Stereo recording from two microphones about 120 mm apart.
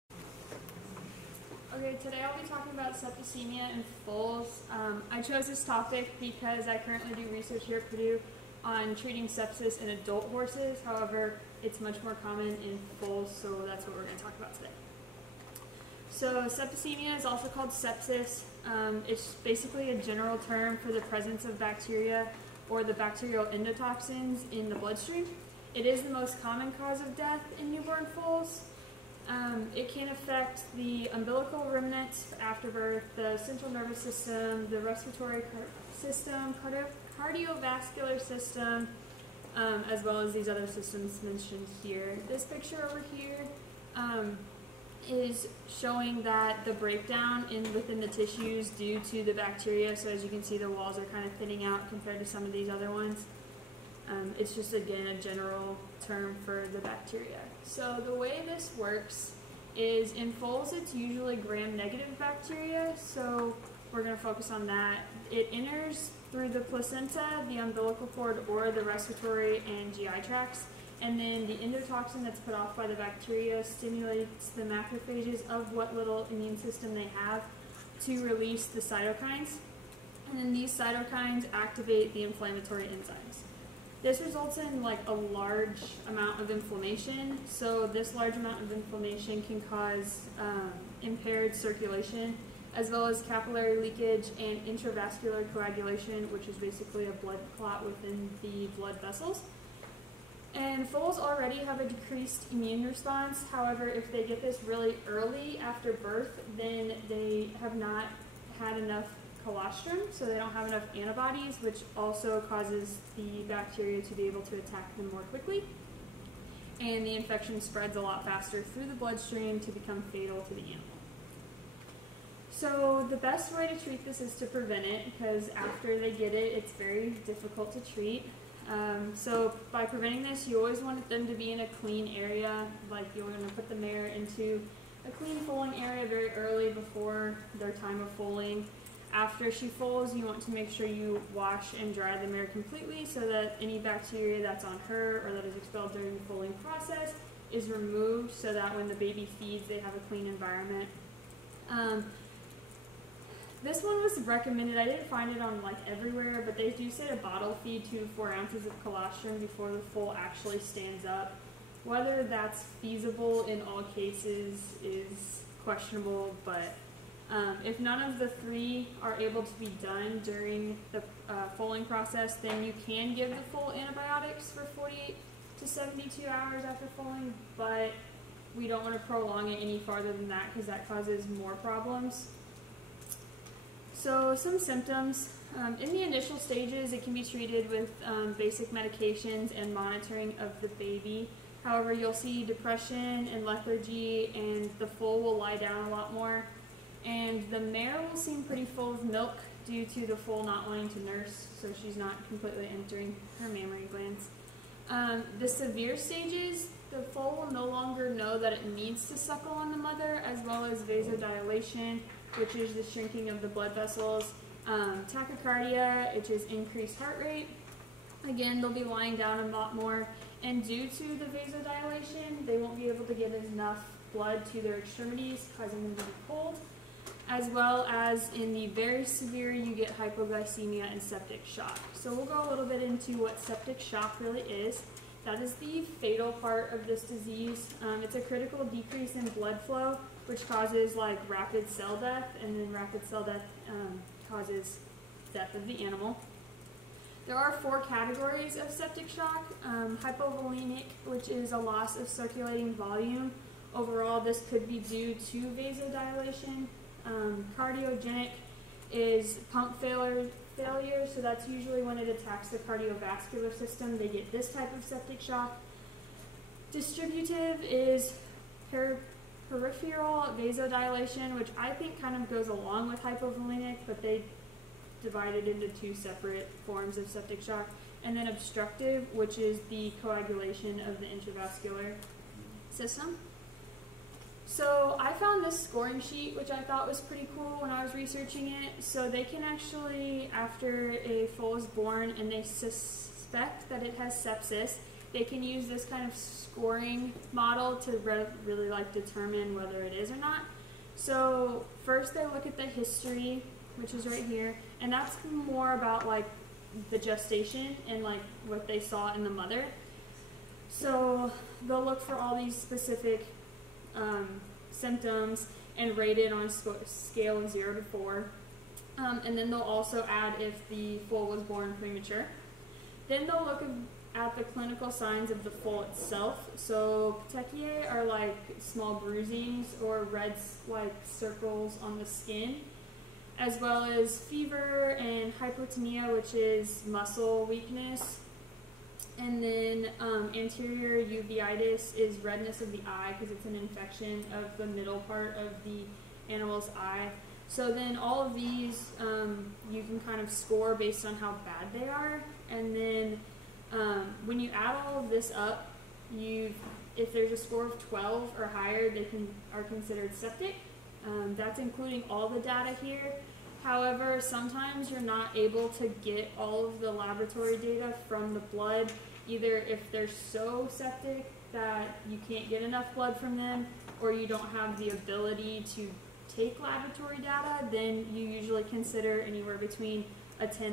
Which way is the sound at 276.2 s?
35° right (ahead or behind).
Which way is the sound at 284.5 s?
35° right (ahead or behind).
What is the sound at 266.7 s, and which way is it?
A woman's voice, 40° right (ahead or behind).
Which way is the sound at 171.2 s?
40° right (ahead or behind).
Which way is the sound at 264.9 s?
40° right (ahead or behind).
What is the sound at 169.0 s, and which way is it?
A woman's voice, 35° right (ahead or behind).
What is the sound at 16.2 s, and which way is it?
A woman's voice, 40° right (ahead or behind).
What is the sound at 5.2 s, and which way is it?
A woman's voice, 40° right (ahead or behind).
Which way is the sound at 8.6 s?
40° right (ahead or behind).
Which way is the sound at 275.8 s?
45° right (ahead or behind).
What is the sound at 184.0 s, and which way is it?
A woman's voice, 40° right (ahead or behind).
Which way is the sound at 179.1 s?
40° right (ahead or behind).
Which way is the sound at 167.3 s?
35° right (ahead or behind).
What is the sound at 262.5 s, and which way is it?
A woman's voice, 40° right (ahead or behind).